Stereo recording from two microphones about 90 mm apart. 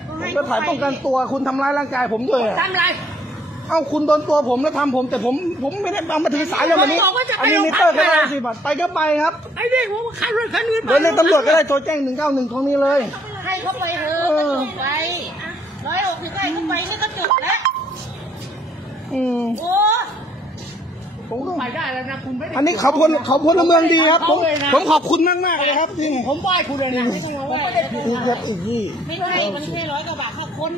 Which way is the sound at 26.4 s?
55° left (ahead or behind).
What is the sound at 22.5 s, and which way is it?
A man's voice, 40° left (ahead or behind).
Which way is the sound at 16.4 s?
30° right (ahead or behind).